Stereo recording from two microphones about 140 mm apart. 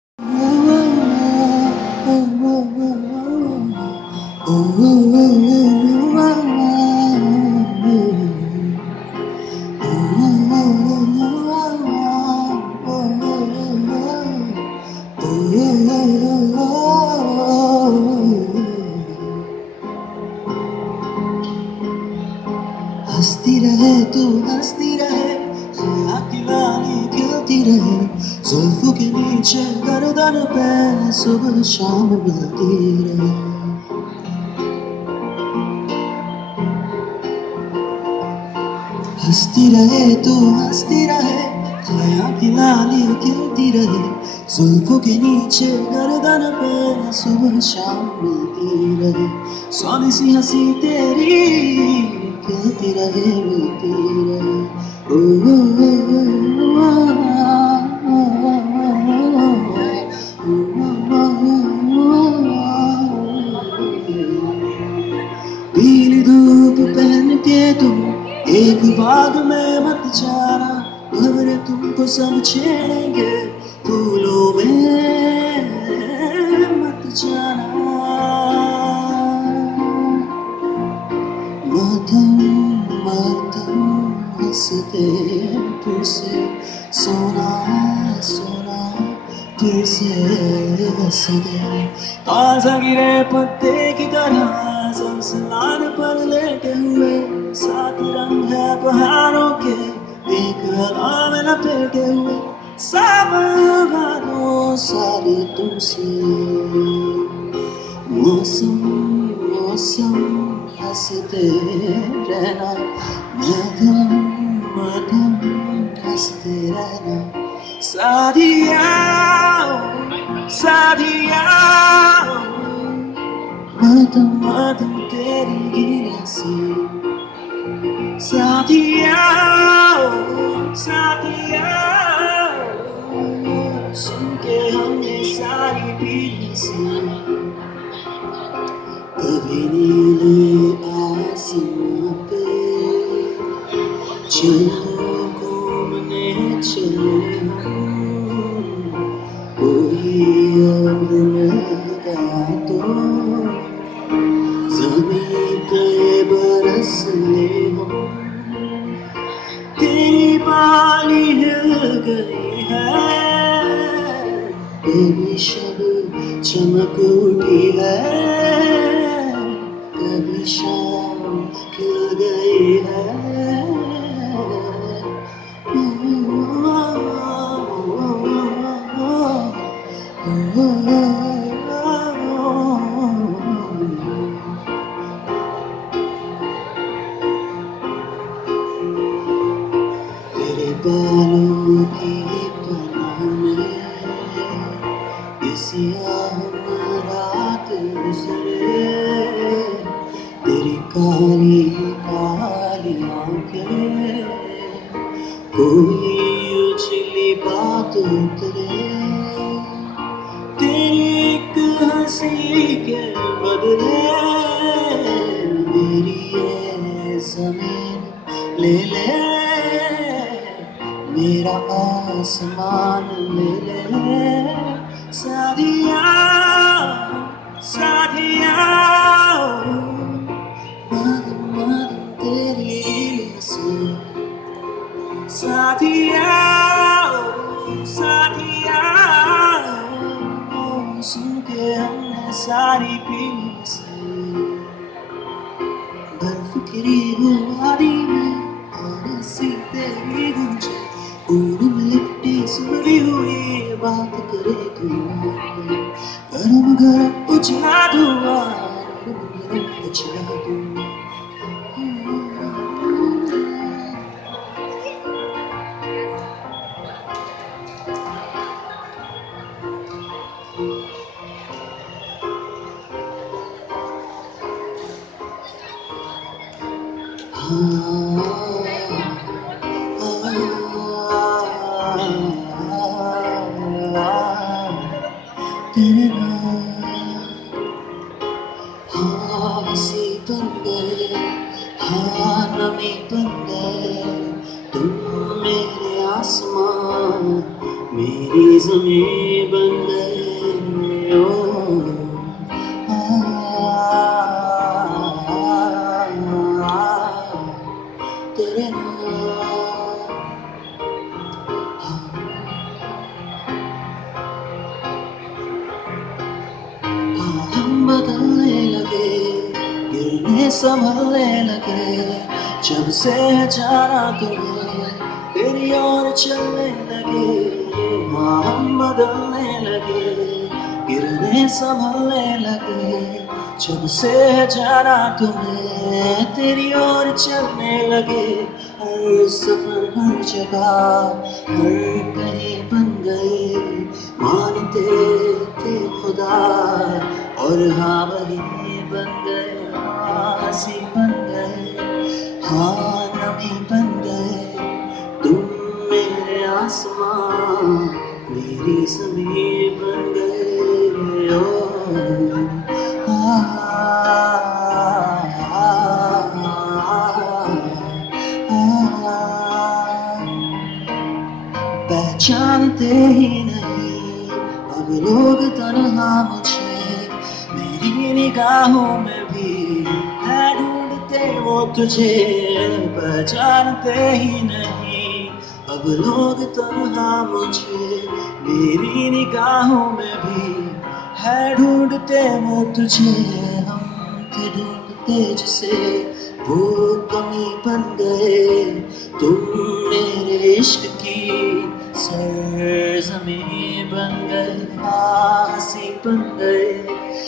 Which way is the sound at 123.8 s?
25° left (ahead or behind).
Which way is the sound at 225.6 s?
30° left (ahead or behind).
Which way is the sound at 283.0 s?
5° left (ahead or behind).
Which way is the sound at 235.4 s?
40° left (ahead or behind).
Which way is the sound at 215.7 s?
30° left (ahead or behind).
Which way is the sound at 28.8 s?
5° right (ahead or behind).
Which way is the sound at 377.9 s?
35° left (ahead or behind).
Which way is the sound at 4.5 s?
5° right (ahead or behind).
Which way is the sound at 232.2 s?
35° left (ahead or behind).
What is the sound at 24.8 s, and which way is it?
Music, 35° left (ahead or behind).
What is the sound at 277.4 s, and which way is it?
Music, 35° left (ahead or behind).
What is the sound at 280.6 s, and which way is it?
Music, 35° left (ahead or behind).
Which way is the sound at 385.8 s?
35° left (ahead or behind).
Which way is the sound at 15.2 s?
5° right (ahead or behind).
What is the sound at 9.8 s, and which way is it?
Music, centre (ahead or behind).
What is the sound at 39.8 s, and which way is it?
Speech, 40° left (ahead or behind).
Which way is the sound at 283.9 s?
30° left (ahead or behind).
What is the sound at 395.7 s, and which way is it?
Music, 35° left (ahead or behind).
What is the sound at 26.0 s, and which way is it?
Music, 10° right (ahead or behind).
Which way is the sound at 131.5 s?
30° left (ahead or behind).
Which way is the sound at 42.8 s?
5° right (ahead or behind).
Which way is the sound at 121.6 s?
25° left (ahead or behind).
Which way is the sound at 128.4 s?
30° left (ahead or behind).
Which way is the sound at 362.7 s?
40° left (ahead or behind).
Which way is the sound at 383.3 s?
35° left (ahead or behind).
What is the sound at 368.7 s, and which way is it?
Music, 90° left.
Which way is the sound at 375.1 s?
35° left (ahead or behind).